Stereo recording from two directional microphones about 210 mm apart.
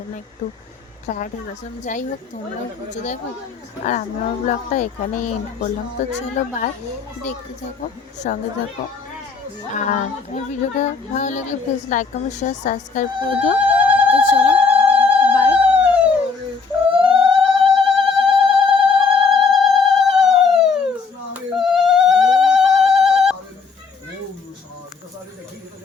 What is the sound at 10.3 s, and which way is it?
Speech, 35° left (ahead or behind).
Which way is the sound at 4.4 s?
35° left (ahead or behind).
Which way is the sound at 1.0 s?
40° left (ahead or behind).